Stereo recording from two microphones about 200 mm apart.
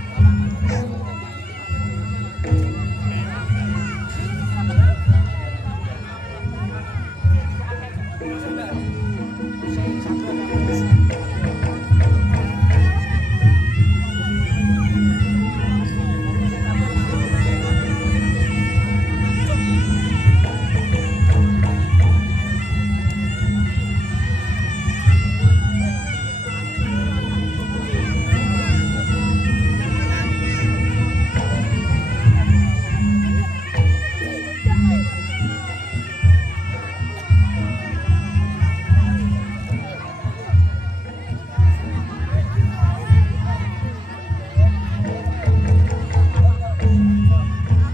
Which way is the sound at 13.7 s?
40° left (ahead or behind).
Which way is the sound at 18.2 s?
40° left (ahead or behind).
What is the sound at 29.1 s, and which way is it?
Bagpipes, 40° left (ahead or behind).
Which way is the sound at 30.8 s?
40° left (ahead or behind).